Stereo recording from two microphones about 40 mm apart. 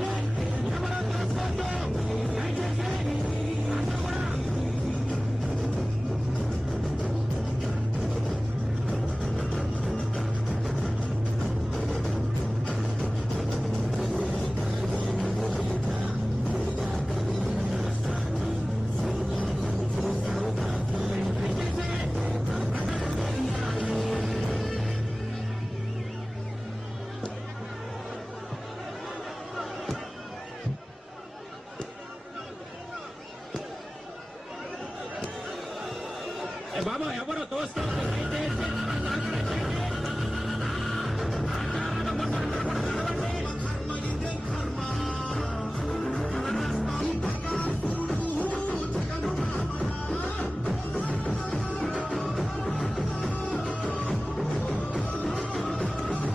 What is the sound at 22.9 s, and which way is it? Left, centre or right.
Music, centre.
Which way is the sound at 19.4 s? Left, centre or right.
Centre.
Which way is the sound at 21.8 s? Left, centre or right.
Centre.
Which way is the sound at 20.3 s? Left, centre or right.
Centre.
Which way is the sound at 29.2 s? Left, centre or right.
Centre.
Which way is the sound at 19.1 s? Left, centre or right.
Centre.